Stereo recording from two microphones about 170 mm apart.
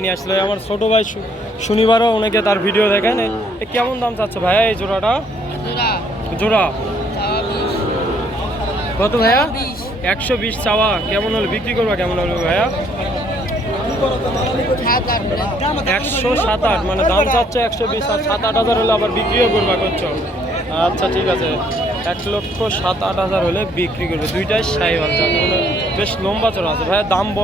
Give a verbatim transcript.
নিয়ে আসলে আমার ছোট ভাই শনিবারও অনেকে তার ভিডিও দেখেন। কেমন দাম চাচ্ছে ভাইয়া এই জোড়াটা? জোড়া কত ভাইয়া? একশো বিশ চাওয়া। কেমন হলে বিক্রি করবা? কেমন হলো ভাইয়া? একশো সাত আট মানে দাম চাচ্ছে একশো বিশ, আর সাত আট হাজার হলে আবার বিক্রিও করবা করছো। আচ্ছা ঠিক আছে, এক লক্ষ সাত আট হাজার হলে বিক্রি করবে। দুইটাই সাইওয়াল, বেশ লম্বা চড়া আছে ভাইয়া। দাম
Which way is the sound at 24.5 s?
5° left (ahead or behind).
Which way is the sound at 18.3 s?
15° left (ahead or behind).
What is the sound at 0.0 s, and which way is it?
A man's voice, 20° left (ahead or behind).